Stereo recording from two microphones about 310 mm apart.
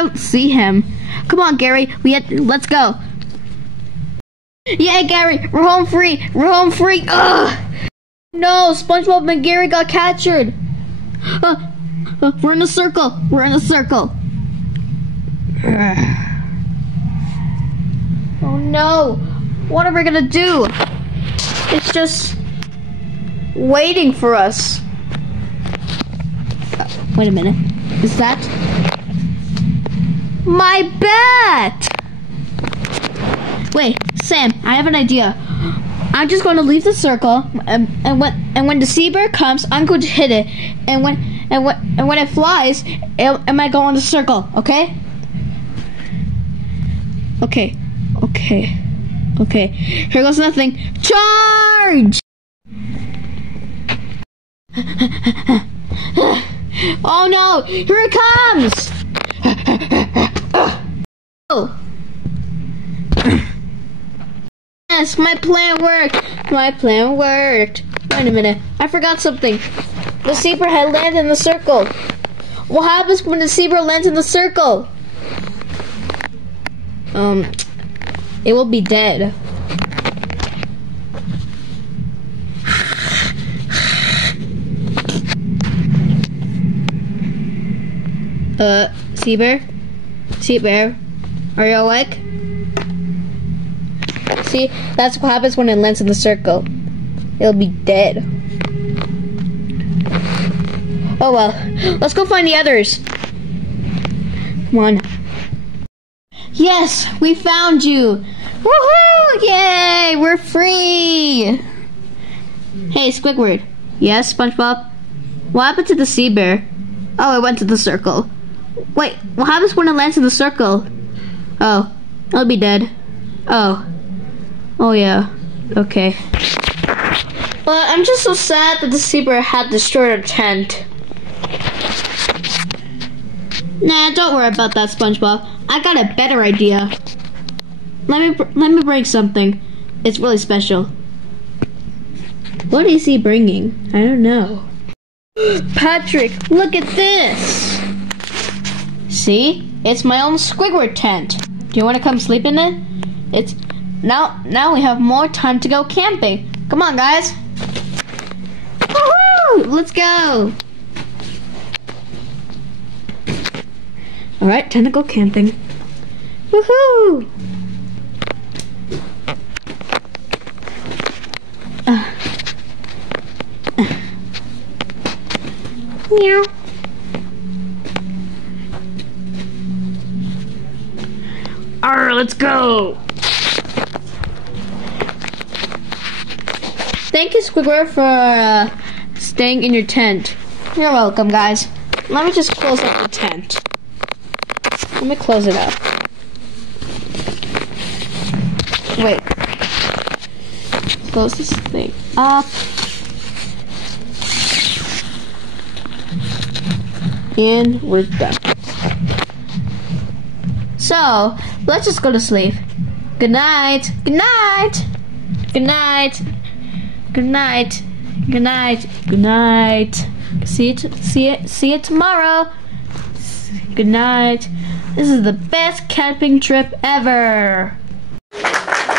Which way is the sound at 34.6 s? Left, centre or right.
Right.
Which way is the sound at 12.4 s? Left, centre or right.
Centre.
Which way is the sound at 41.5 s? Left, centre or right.
Centre.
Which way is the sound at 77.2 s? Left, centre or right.
Centre.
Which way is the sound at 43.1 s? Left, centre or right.
Centre.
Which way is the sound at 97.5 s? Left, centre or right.
Right.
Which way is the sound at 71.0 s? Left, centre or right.
Right.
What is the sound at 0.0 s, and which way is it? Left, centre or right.
A woman's voice, centre.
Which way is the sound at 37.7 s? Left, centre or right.
Centre.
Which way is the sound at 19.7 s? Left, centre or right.
Centre.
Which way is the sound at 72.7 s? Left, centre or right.
Centre.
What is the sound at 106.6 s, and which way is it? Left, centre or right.
A woman's voice, centre.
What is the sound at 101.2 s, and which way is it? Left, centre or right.
A woman's voice, right.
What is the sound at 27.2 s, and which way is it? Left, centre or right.
Speech, centre.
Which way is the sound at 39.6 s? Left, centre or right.
Centre.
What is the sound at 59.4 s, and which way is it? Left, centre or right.
Pant, right.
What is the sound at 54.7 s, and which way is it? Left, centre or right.
Gasp, centre.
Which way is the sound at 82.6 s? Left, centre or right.
Centre.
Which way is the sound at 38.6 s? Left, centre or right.
Centre.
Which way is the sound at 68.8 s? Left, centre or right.
Centre.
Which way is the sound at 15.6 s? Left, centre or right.
Centre.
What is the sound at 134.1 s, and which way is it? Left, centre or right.
Speech, centre.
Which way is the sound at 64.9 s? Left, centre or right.
Centre.